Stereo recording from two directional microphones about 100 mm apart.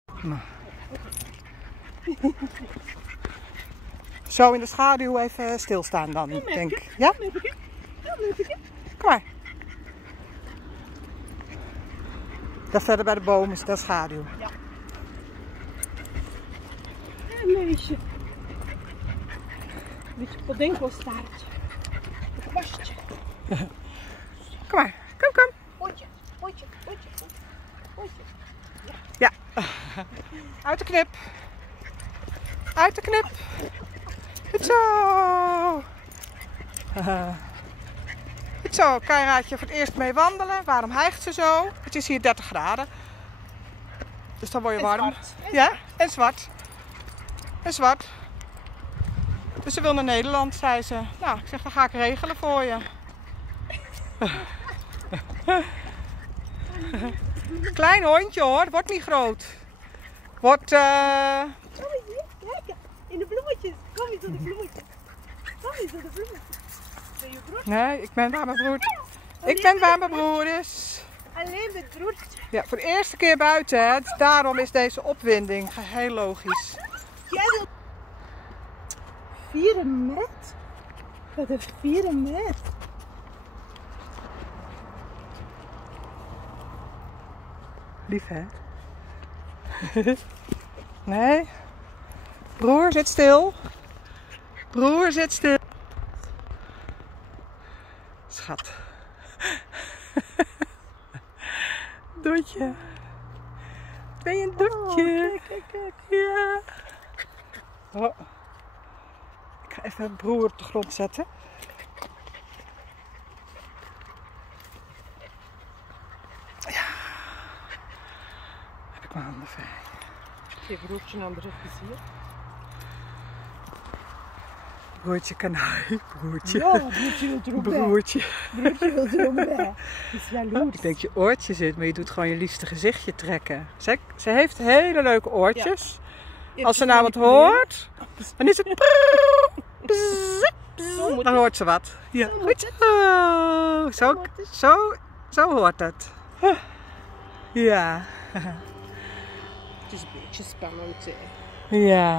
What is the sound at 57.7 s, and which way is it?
Speech, 10° right (ahead or behind).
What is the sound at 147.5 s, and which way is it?
Speech, 30° right (ahead or behind).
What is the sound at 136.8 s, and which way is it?
Speech, 20° right (ahead or behind).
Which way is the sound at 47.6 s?
Centre (ahead or behind).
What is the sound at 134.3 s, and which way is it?
Speech, 20° right (ahead or behind).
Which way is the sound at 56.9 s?
5° right (ahead or behind).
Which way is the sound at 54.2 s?
10° right (ahead or behind).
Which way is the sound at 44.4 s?
Centre (ahead or behind).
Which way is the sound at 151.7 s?
50° right (ahead or behind).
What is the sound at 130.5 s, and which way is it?
Speech, 45° right (ahead or behind).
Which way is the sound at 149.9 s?
70° right (ahead or behind).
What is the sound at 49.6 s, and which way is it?
Speech, 10° right (ahead or behind).